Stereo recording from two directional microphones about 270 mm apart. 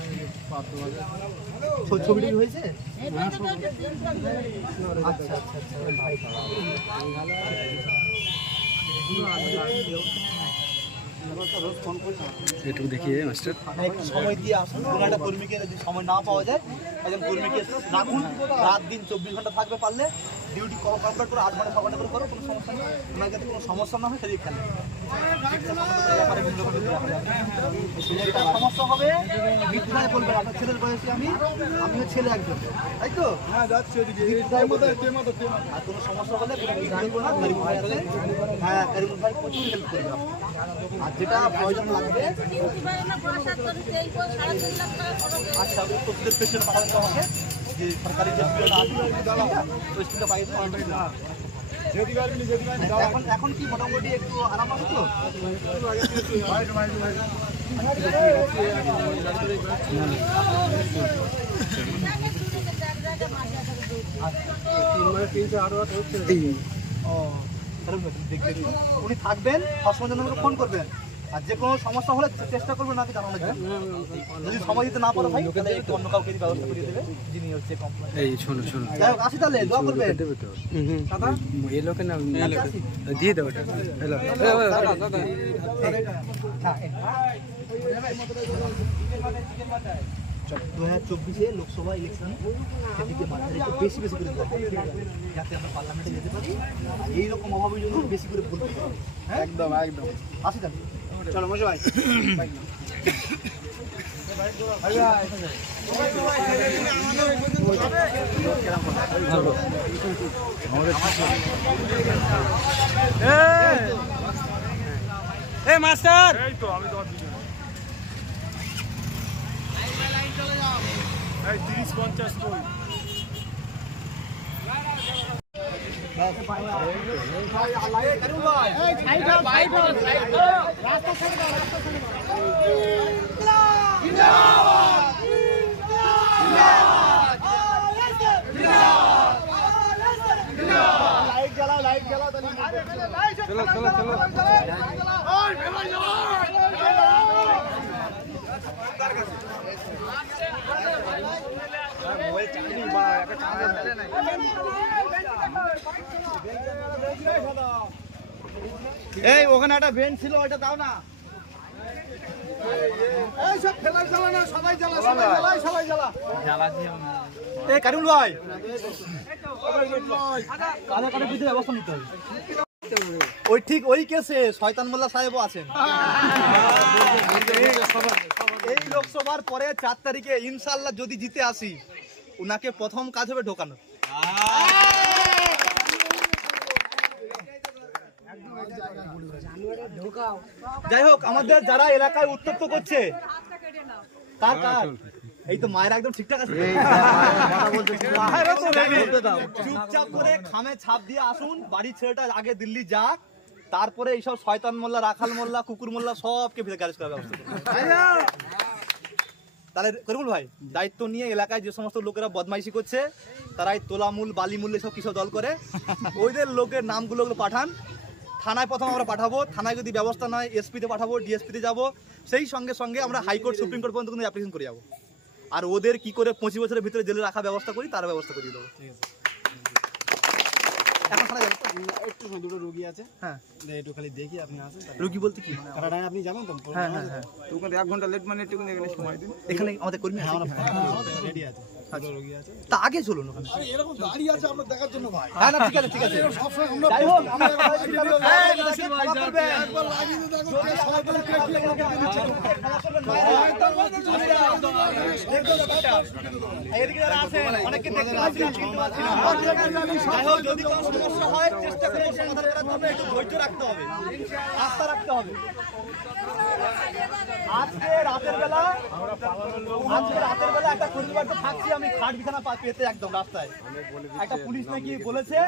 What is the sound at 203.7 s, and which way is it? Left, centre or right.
A man's voice, centre.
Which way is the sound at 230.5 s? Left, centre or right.
Right.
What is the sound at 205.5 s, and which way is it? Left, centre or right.
A man's voice, centre.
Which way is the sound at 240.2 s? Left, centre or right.
Left.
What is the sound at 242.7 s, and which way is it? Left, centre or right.
A man's voice, centre.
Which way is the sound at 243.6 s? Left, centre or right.
Centre.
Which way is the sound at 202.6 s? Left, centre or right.
Right.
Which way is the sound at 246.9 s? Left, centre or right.
Centre.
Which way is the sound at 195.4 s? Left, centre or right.
Centre.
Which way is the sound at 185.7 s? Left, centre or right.
Right.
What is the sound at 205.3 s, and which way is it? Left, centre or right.
Speech, right.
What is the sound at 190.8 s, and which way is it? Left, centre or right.
A man's voice, left.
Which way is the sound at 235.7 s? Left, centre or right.
Left.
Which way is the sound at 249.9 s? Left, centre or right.
Right.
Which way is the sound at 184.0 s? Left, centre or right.
Right.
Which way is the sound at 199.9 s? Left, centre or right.
Right.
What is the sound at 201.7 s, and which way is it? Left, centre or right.
Speech, right.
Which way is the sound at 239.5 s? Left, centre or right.
Centre.